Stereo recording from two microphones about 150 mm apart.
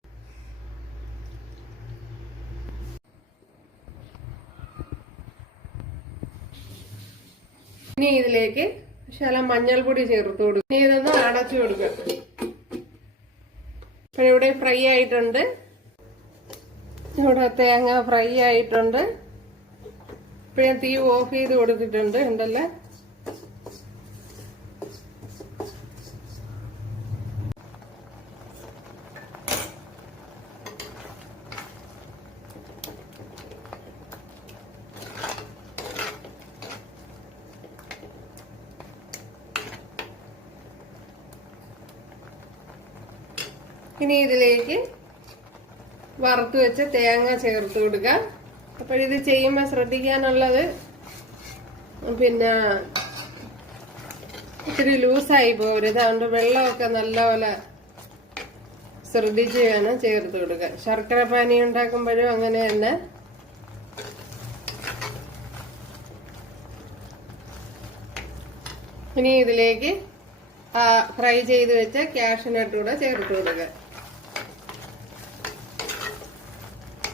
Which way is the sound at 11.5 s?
60° right (ahead or behind).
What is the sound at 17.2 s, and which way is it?
A woman's voice, 45° right (ahead or behind).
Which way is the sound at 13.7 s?
50° right (ahead or behind).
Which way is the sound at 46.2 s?
65° right (ahead or behind).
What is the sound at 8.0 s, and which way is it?
A woman's voice, 75° right (ahead or behind).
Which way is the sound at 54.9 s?
50° right (ahead or behind).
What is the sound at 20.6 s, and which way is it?
Speech, 60° right (ahead or behind).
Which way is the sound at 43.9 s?
65° right (ahead or behind).